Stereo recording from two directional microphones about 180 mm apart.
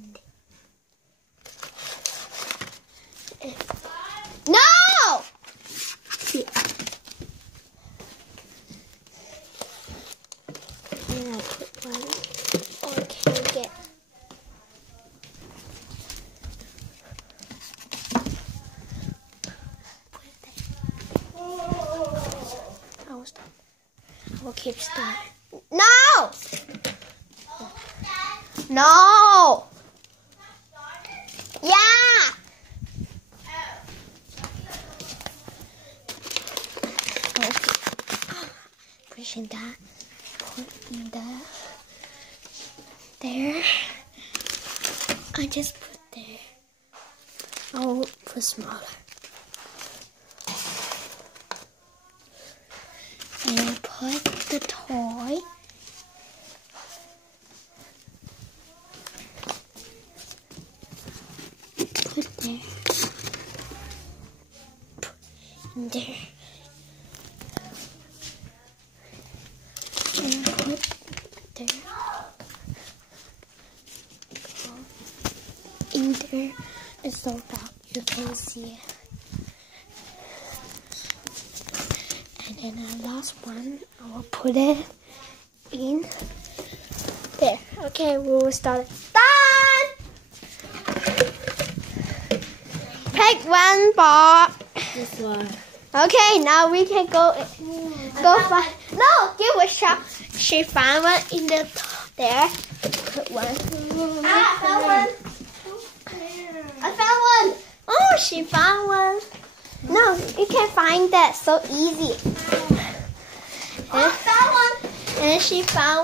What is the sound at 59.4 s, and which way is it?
Walk, 10° right (ahead or behind).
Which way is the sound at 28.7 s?
5° left (ahead or behind).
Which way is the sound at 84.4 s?
15° right (ahead or behind).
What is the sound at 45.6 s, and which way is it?
Music, 30° right (ahead or behind).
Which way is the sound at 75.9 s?
15° right (ahead or behind).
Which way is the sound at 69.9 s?
30° left (ahead or behind).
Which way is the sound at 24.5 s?
5° left (ahead or behind).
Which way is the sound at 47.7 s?
25° right (ahead or behind).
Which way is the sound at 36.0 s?
25° left (ahead or behind).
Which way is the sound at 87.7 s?
Centre (ahead or behind).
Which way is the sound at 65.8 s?
Centre (ahead or behind).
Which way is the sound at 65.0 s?
15° right (ahead or behind).